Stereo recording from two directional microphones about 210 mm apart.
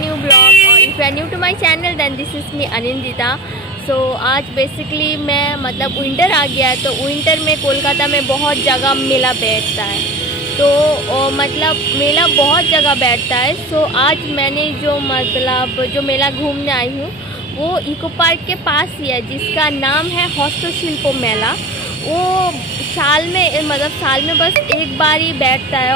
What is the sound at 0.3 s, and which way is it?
Vehicle, 15° left (ahead or behind).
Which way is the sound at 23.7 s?
20° left (ahead or behind).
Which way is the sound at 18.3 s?
15° left (ahead or behind).